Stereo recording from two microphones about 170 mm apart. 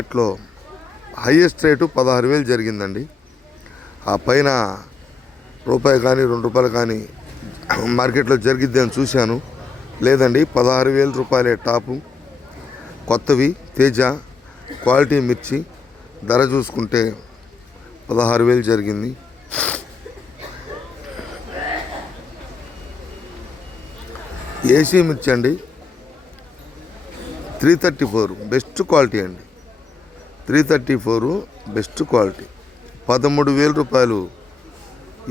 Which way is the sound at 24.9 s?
5° left (ahead or behind).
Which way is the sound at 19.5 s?
10° left (ahead or behind).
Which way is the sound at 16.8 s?
5° left (ahead or behind).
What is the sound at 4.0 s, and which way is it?
A man's voice, 5° left (ahead or behind).